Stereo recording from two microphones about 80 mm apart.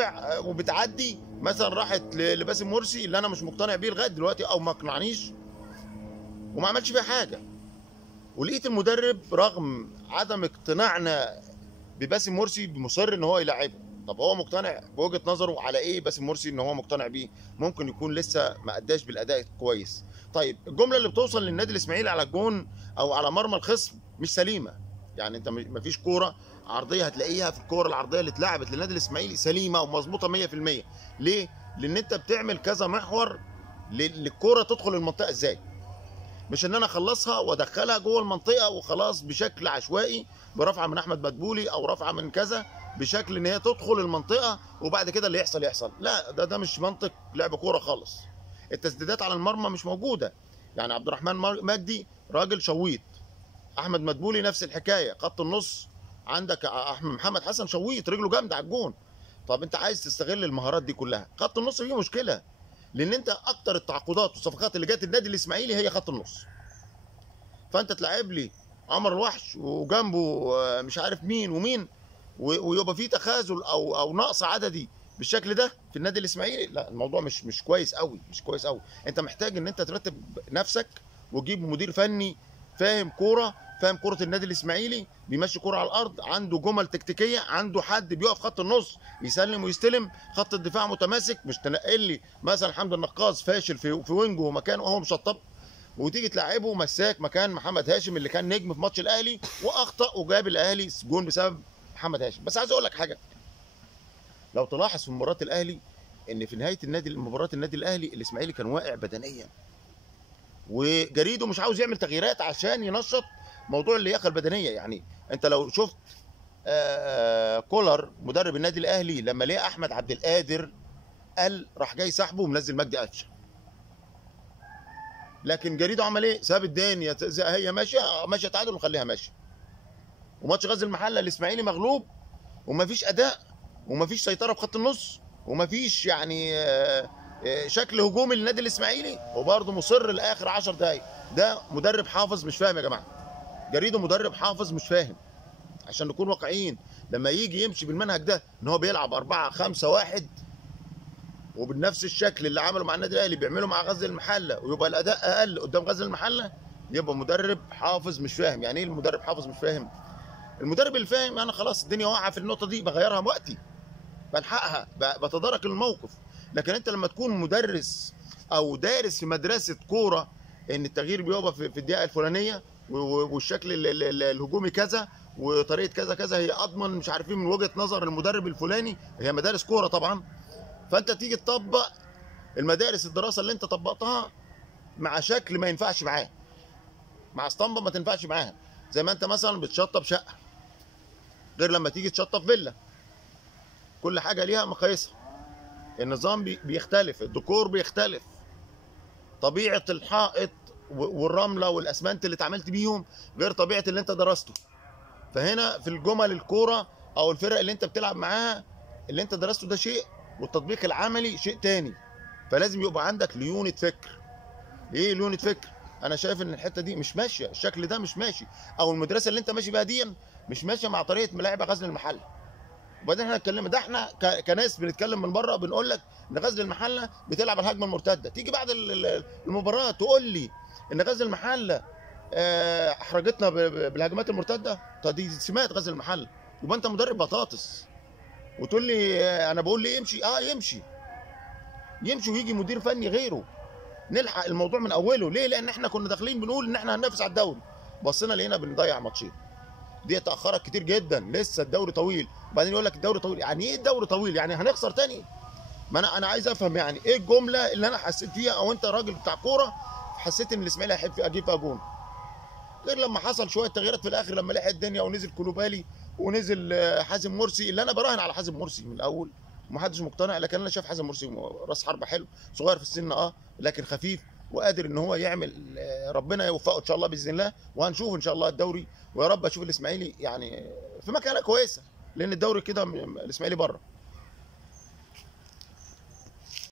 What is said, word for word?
وبتعدي مثلا راحت لباسم مرسي اللي انا مش مقتنع بيه لغايه دلوقتي او ما اقنعنيش وما عملش فيها حاجه، ولقيت المدرب رغم عدم اقتناعنا بباسم مرسي مصر ان هو يلعبه. طب هو مقتنع بوجهه نظره على ايه باسم مرسي ان هو مقتنع بيه؟ ممكن يكون لسه ما اداش بالاداء كويس. طيب الجمله اللي بتوصل للنادي الاسماعيلي على الجون او على مرمى الخصم مش سليمه، يعني انت ما فيش كوره عرضيه هتلاقيها في الكوره العرضيه اللي اتلعبت للنادي الاسماعيلي سليمه ومظبوطه مية في المية. ليه؟ لان انت بتعمل كذا محور للكوره تدخل المنطقه ازاي، مش ان انا اخلصها وادخلها جوه المنطقه وخلاص بشكل عشوائي برفعه من احمد مدبولي او رفعه من كذا بشكل ان هي تدخل المنطقه وبعد كده اللي يحصل يحصل. لا، ده ده مش منطق لعب كوره خالص. التسديدات على المرمى مش موجوده، يعني عبد الرحمن مجدي راجل شويط، احمد مدبولي نفس الحكايه، خط النص عندك احمد محمد حسن شويط رجله جامده على الجون. طب انت عايز تستغل المهارات دي كلها، خط النص فيه مشكله لان انت اكتر التعاقدات والصفقات اللي جت النادي الاسماعيلي هي خط النص. فانت تلعب لي عمر الوحش وجنبه مش عارف مين ومين ويبقى في تخاذل او او نقص عددي بالشكل ده في النادي الاسماعيلي، لا الموضوع مش مش كويس قوي، مش كويس قوي. انت محتاج ان انت ترتب نفسك وتجيب مدير فني فاهم كوره، فاهم كوره النادي الاسماعيلي، بيمشي كوره على الارض، عنده جمل تكتيكيه، عنده حد بيقف خط النص يسلم ويستلم، خط الدفاع متماسك، مش تنقل لي مثلا حمد النقاص فاشل في في وينجه ومكانه وهو مشطب وتيجي تلعبه مساك مكان محمد هاشم اللي كان نجم في ماتش الاهلي واخطا وجاب الاهلي جون بسبب محمد هاشم. بس عايز اقول لك حاجه، لو تلاحظ في مباراه الاهلي ان في نهايه النادي مباراه النادي الاهلي الاسماعيلي كان واقع بدنيا وجريده مش عاوز يعمل تغييرات عشان ينشط موضوع اللياقه البدنيه. يعني انت لو شفت آه كولر مدرب النادي الاهلي لما لقى احمد عبد القادر قال راح جاي سحبه ومنزل مجدي قفشه، لكن جريده عمل ايه؟ ساب الدنيا هي ماشيه ماشيه تعادل وخليها ماشيه. وماتش غزل المحله الاسماعيلي مغلوب ومفيش اداء ومفيش سيطره في خط النص ومفيش يعني آه شكل هجومي للنادي الاسماعيلي وبرضه مصر لاخر عشر دقايق. ده مدرب حافظ مش فاهم يا جماعه. جريده مدرب حافظ مش فاهم. عشان نكون واقعيين، لما يجي يمشي بالمنهج ده ان هو بيلعب أربعة خمسة واحد وبنفس الشكل اللي عمله مع النادي الاهلي بيعمله مع غزل المحله ويبقى الاداء اقل قدام غزل المحله، يبقى مدرب حافظ مش فاهم. يعني ايه المدرب حافظ مش فاهم؟ المدرب اللي فاهم انا خلاص الدنيا واقعه في النقطه دي بغيرها وقتي بلحقها بتدارك الموقف. لكن انت لما تكون مدرس او دارس في مدرسه كوره ان التغيير بيبقى في الدقيقه الفلانيه والشكل الهجومي كذا وطريقه كذا كذا هي اضمن مش عارفين من وجهه نظر المدرب الفلاني، هي مدارس كوره طبعا. فانت تيجي تطبق المدارس الدراسه اللي انت طبقتها مع شكل ما ينفعش معاه، مع اسطمبه ما تنفعش معاها. زي ما انت مثلا بتشطب شقه غير لما تيجي تشطب فيلا، كل حاجه ليها مقاييسها، النظام بيختلف، الديكور بيختلف، طبيعه الحائط والرمله والاسمنت اللي اتعاملت بيهم غير طبيعه اللي انت درسته. فهنا في الجمل الكوره او الفرق اللي انت بتلعب معاها اللي انت درسته ده شيء والتطبيق العملي شيء تاني. فلازم يبقى عندك ليونه فكر. ايه ليونه فكر؟ انا شايف ان الحته دي مش ماشيه، الشكل ده مش ماشي، او المدرسه اللي انت ماشي بيها دي مش ماشيه مع طريقه ملاعب غزل المحله. وبعدين احنا نتكلم ده احنا كناس بنتكلم من بره بنقول لك ان غزل المحله بتلعب الهجمه المرتده، تيجي بعد المباراه تقول لي ان غزل المحله احرجتنا بالهجمات المرتده. طب دي سمات غزل المحله، يبقى انت مدرب بطاطس وتقول لي انا بقول لي يمشي. اه يمشي يمشي ويجي مدير فني غيره نلحق الموضوع من اوله. ليه؟ لان احنا كنا داخلين بنقول ان احنا هننافس على الدوري، بصينا لقينا بنضيع ماتشين، دي تاخرت كتير جدا، لسه الدوري طويل. وبعدين يقول لك الدوري طويل، يعني ايه الدوري طويل؟ يعني هنخسر تاني؟ ما انا انا عايز افهم يعني ايه الجمله اللي انا حسيت فيها، او انت راجل بتاع كوره حسيت ان الاسماعيلي هيحب اجيب فيها جون، غير لما حصل شويه تغييرات في الاخر لما لحق الدنيا ونزل كلوبالي ونزل حازم مرسي، اللي انا براهن على حازم مرسي من الاول ومحدش مقتنع، لكن انا شايف حازم مرسي راس حربه حلو، صغير في السن اه لكن خفيف وقادر ان هو يعمل، ربنا يوفقه ان شاء الله باذن الله، وهنشوف ان شاء الله الدوري، ويا رب اشوف الاسماعيلي يعني في مكانه كويسه، لان الدوري كده الاسماعيلي بره.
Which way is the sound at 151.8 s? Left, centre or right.
Left.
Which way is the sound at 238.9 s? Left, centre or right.
Left.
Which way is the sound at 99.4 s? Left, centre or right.
Centre.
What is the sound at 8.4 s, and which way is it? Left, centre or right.
A man's voice, left.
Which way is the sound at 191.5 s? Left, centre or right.
Left.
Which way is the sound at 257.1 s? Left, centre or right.
Left.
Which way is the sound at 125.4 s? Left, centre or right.
Left.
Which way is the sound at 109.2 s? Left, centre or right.
Left.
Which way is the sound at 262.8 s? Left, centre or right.
Left.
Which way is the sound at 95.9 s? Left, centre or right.
Left.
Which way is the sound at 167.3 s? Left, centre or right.
Left.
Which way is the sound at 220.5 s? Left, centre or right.
Left.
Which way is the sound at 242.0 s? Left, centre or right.
Left.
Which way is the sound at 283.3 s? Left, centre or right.
Left.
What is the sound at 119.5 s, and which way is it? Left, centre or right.
Speech, left.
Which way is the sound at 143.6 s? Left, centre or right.
Left.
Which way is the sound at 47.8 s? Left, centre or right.
Left.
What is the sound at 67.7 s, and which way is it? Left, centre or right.
A man's voice, left.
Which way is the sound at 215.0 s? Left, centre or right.
Left.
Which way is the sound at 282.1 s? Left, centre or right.
Left.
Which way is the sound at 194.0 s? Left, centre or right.
Left.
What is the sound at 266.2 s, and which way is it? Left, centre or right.
A man's voice, left.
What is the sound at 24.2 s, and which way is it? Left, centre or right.
A man's voice, left.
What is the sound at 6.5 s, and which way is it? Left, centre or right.
A man's voice, left.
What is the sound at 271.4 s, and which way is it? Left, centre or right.
A man's voice, left.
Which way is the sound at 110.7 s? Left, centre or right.
Left.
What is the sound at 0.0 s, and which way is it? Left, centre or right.
A man's voice, left.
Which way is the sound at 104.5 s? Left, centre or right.
Left.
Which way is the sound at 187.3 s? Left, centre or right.
Left.